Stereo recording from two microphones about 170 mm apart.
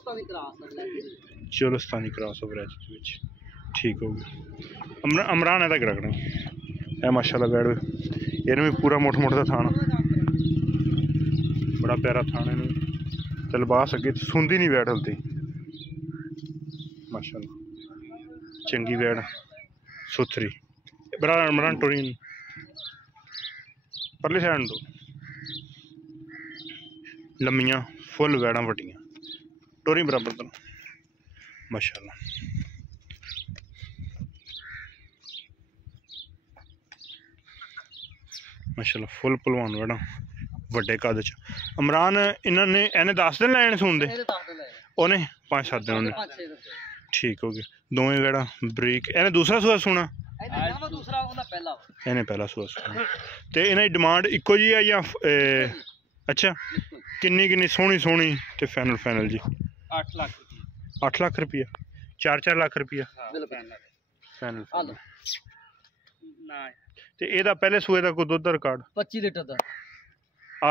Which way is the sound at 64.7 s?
80° left.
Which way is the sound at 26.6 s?
15° left (ahead or behind).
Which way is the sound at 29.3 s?
20° left (ahead or behind).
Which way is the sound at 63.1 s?
90° left.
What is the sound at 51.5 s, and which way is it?
Speech, 30° left (ahead or behind).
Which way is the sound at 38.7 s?
5° left (ahead or behind).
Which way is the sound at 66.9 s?
10° left (ahead or behind).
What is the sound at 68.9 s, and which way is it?
Speech, 60° left (ahead or behind).